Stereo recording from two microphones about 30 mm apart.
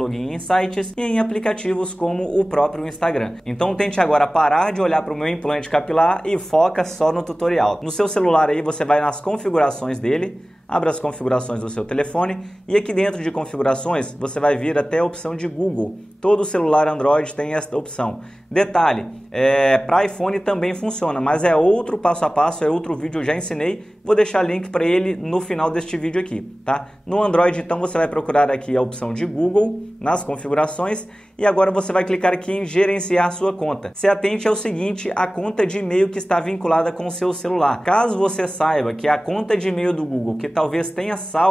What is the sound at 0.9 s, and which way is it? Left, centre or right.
A man's voice, left.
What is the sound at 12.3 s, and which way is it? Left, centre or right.
A man's voice, left.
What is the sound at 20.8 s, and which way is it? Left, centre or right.
Speech, left.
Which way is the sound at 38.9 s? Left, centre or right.
Centre.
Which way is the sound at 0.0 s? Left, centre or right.
Centre.